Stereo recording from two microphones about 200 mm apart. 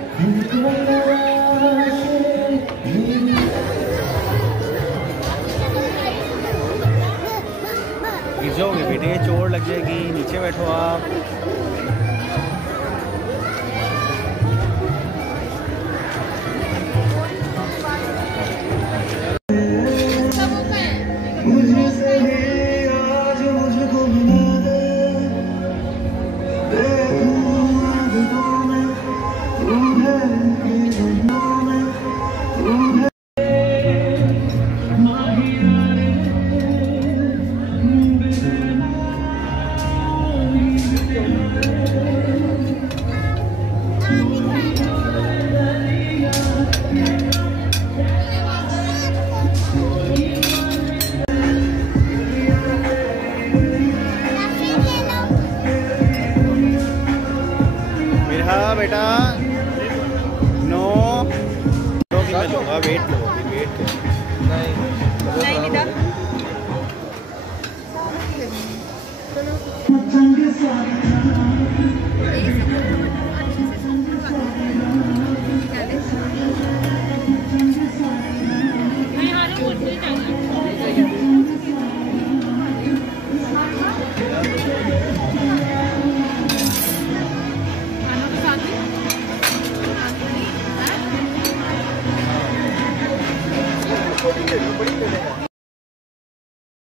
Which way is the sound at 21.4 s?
55° left (ahead or behind).